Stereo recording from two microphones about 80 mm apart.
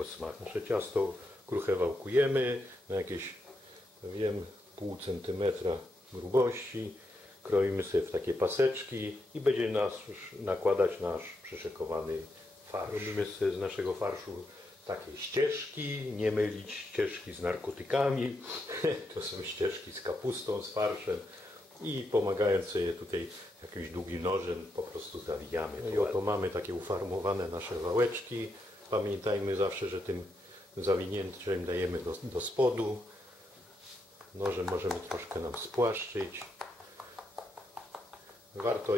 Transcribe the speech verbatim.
Smak. Nasze ciasto kruche wałkujemy na jakieś, wiem, pół centymetra grubości. Kroimy sobie w takie paseczki i będzie nas nakładać nasz przyszykowany farsz. Robimy sobie z naszego farszu takie ścieżki, nie mylić ścieżki z narkotykami. To są ścieżki z kapustą, z farszem. I pomagając sobie tutaj jakimś długim nożem po prostu zawijamy. I oto mamy takie uformowane nasze wałeczki. Pamiętajmy zawsze, że tym zawinięciem dajemy do, do spodu. Nożem możemy troszkę nam spłaszczyć. Warto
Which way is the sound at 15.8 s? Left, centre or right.
Right.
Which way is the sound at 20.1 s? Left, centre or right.
Right.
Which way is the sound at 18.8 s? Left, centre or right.
Right.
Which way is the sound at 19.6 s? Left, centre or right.
Right.